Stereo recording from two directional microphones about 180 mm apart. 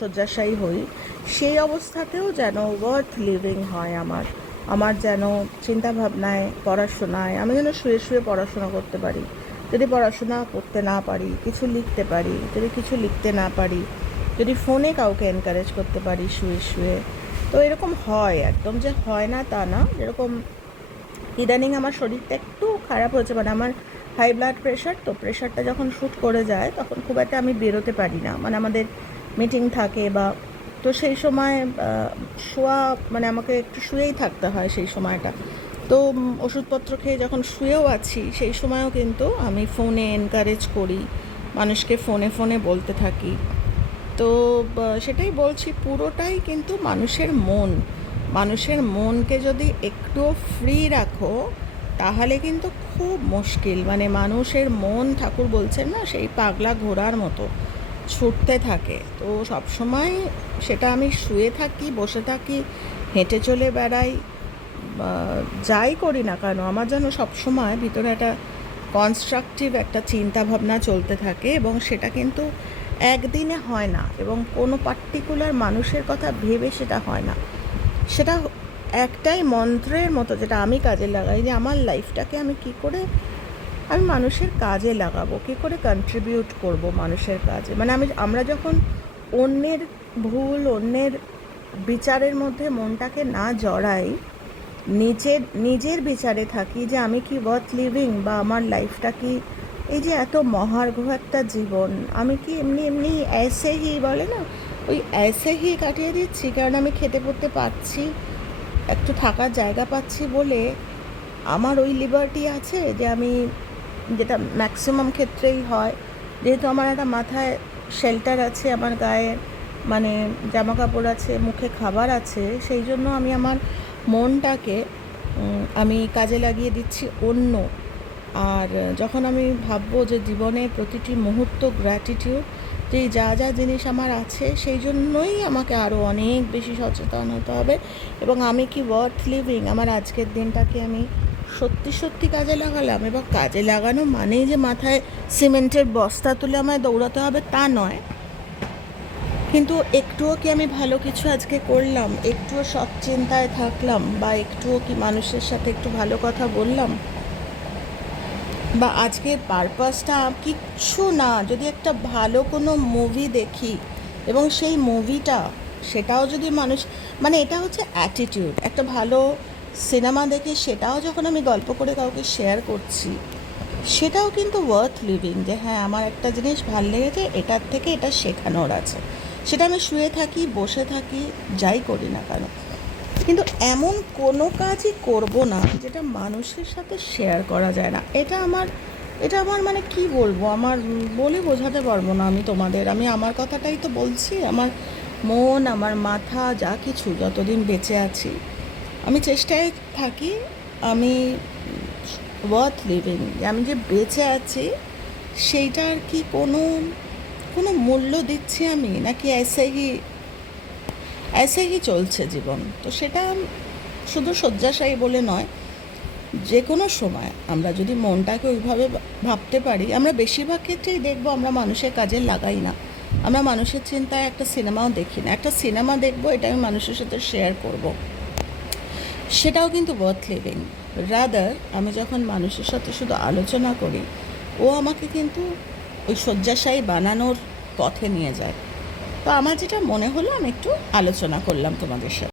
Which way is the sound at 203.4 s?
10° left (ahead or behind).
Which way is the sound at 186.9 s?
30° left (ahead or behind).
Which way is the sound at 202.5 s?
25° left (ahead or behind).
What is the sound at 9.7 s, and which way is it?
Speech, 10° left (ahead or behind).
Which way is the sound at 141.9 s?
25° left (ahead or behind).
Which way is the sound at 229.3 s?
35° left (ahead or behind).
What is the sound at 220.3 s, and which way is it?
Speech, 30° left (ahead or behind).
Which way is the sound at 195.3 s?
15° left (ahead or behind).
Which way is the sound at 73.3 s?
10° left (ahead or behind).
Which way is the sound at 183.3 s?
30° left (ahead or behind).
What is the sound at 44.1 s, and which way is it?
A woman's voice, 25° left (ahead or behind).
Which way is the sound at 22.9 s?
15° left (ahead or behind).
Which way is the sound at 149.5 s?
30° left (ahead or behind).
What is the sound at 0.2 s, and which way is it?
Speech, 15° left (ahead or behind).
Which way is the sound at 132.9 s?
30° left (ahead or behind).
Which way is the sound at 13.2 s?
20° left (ahead or behind).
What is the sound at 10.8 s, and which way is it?
Speech, 20° left (ahead or behind).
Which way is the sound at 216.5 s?
30° left (ahead or behind).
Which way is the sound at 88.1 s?
10° left (ahead or behind).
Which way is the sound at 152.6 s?
20° left (ahead or behind).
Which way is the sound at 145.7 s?
5° left (ahead or behind).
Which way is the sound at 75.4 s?
15° left (ahead or behind).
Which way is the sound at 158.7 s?
25° left (ahead or behind).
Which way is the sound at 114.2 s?
15° left (ahead or behind).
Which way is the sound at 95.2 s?
15° left (ahead or behind).